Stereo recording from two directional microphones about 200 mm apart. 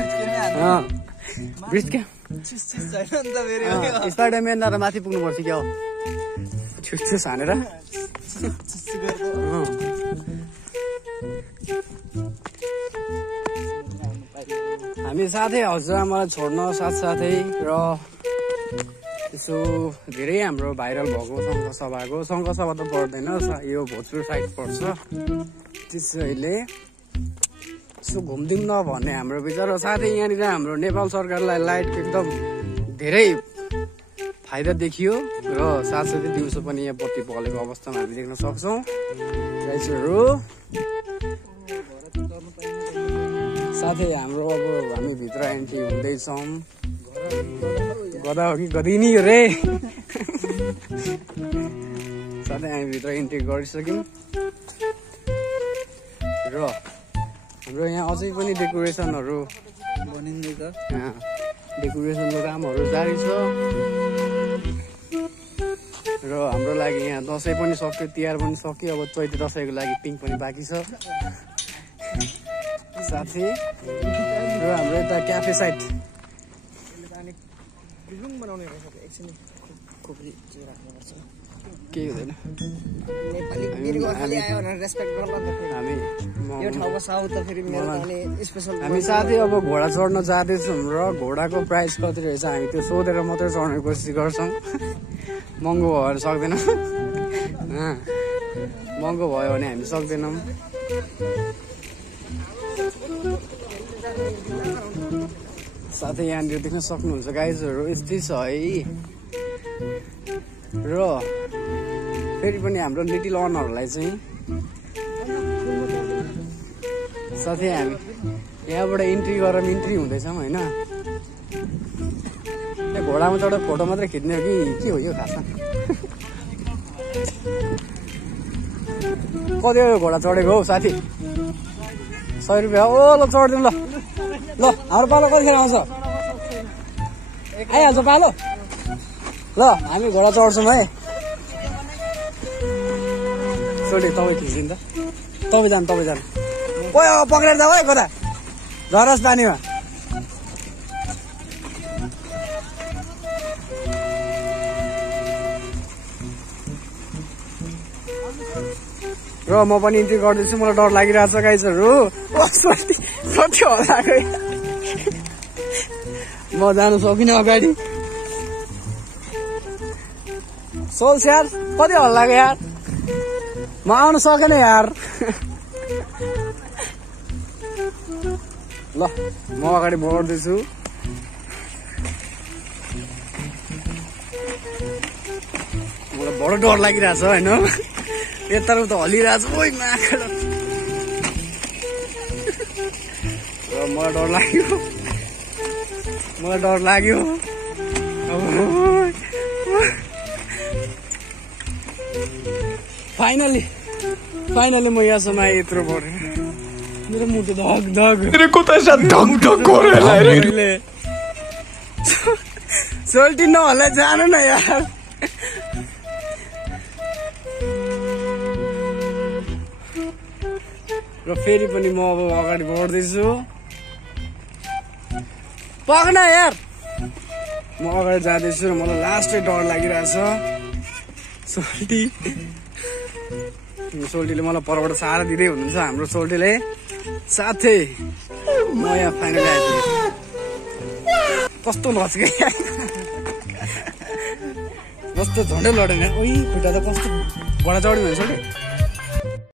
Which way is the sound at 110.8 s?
5° left (ahead or behind).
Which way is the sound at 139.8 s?
35° left (ahead or behind).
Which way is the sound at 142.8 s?
Centre (ahead or behind).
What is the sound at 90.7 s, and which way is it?
Speech, 10° left (ahead or behind).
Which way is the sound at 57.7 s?
20° left (ahead or behind).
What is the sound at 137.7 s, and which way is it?
Speech, 35° left (ahead or behind).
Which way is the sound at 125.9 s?
5° right (ahead or behind).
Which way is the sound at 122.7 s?
Centre (ahead or behind).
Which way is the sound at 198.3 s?
10° left (ahead or behind).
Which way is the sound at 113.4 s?
10° left (ahead or behind).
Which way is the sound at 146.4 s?
Centre (ahead or behind).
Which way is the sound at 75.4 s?
10° left (ahead or behind).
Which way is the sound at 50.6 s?
Centre (ahead or behind).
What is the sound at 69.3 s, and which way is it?
Speech, 10° left (ahead or behind).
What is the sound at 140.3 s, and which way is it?
Speech, 20° left (ahead or behind).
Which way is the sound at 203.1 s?
30° left (ahead or behind).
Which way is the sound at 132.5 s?
10° left (ahead or behind).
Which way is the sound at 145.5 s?
25° left (ahead or behind).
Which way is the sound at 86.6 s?
50° right (ahead or behind).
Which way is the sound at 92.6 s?
10° left (ahead or behind).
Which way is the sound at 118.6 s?
Centre (ahead or behind).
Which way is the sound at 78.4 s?
60° right (ahead or behind).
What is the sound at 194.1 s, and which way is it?
A man's voice, 15° left (ahead or behind).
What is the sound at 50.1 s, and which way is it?
Music, 10° left (ahead or behind).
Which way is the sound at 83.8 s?
60° right (ahead or behind).